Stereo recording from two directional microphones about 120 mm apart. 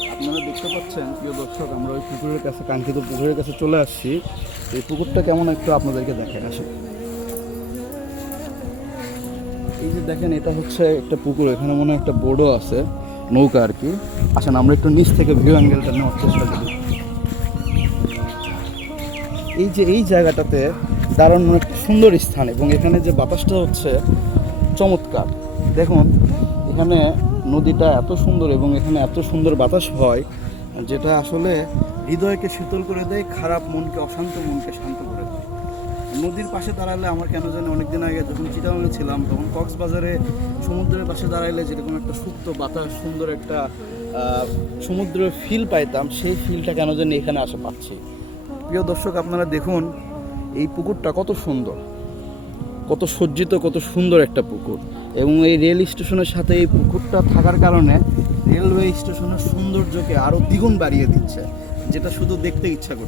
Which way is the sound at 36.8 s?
15° right (ahead or behind).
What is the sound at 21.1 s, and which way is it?
Speech, 90° right.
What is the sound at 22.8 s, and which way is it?
Speech, 80° right.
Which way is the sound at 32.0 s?
20° right (ahead or behind).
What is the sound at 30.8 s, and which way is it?
Speech, 45° right (ahead or behind).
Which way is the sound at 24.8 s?
45° right (ahead or behind).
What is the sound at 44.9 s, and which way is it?
Speech, 60° right (ahead or behind).